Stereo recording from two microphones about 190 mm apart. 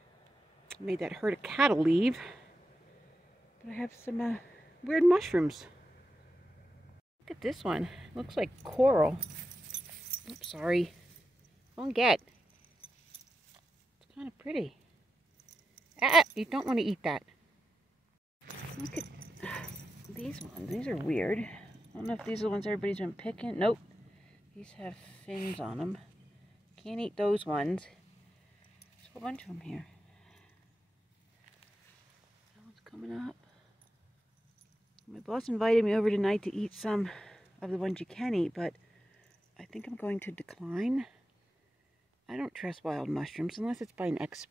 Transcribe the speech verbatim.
Made that herd of cattle leave. But I have some uh, weird mushrooms. Look at this one. Looks like coral. Oops, sorry. Don't get. It's kind of pretty. Ah, you don't want to eat that. Look at these ones. These are weird. I don't know if these are the ones everybody's been picking. Nope. These have fins on them. Can't eat those ones. There's a whole bunch of them here. That one's coming up. My boss invited me over tonight to eat some of the ones you can eat, but I think I'm going to decline. I don't trust wild mushrooms unless it's by an expert.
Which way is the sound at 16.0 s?
Centre (ahead or behind).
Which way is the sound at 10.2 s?
Centre (ahead or behind).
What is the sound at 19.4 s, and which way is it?
Dog, 5° left (ahead or behind).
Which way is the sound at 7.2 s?
Centre (ahead or behind).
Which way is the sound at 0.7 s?
Centre (ahead or behind).